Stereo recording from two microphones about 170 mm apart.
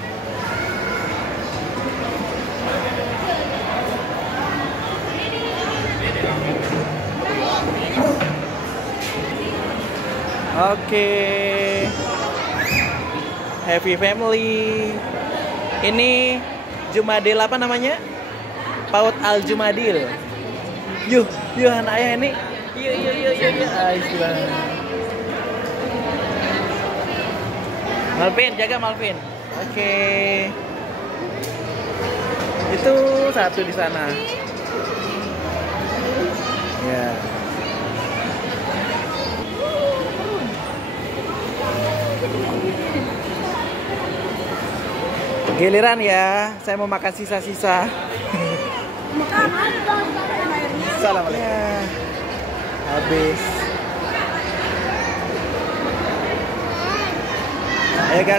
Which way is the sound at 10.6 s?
10° left (ahead or behind).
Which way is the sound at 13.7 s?
15° left (ahead or behind).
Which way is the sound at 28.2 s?
15° left (ahead or behind).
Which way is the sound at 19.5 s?
20° left (ahead or behind).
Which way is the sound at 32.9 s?
15° left (ahead or behind).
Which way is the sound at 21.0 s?
10° left (ahead or behind).